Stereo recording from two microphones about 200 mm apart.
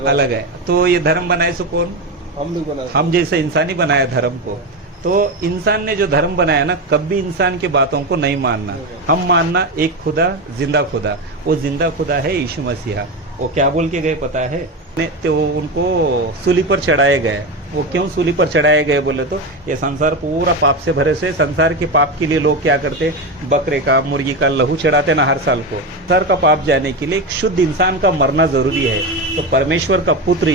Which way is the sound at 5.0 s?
45° right (ahead or behind).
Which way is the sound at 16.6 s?
65° right (ahead or behind).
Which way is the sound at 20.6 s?
70° right (ahead or behind).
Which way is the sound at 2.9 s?
50° right (ahead or behind).